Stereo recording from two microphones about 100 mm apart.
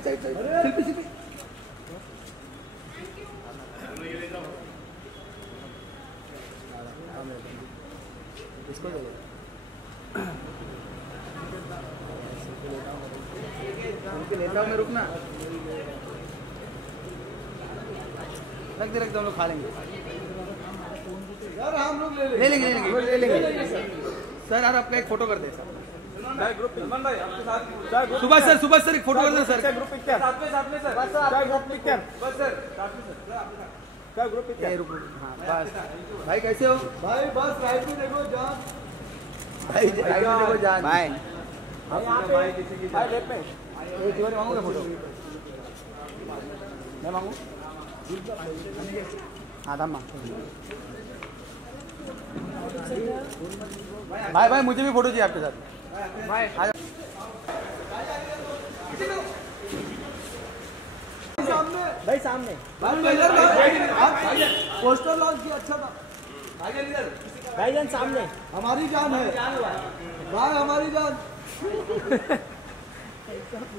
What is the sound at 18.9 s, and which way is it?
A man's voice, 60° right (ahead or behind).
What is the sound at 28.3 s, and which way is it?
A man's voice, 55° right (ahead or behind).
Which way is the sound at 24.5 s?
60° right (ahead or behind).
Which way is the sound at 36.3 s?
55° right (ahead or behind).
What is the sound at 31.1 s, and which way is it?
A woman's voice, 40° left (ahead or behind).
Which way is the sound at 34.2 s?
40° left (ahead or behind).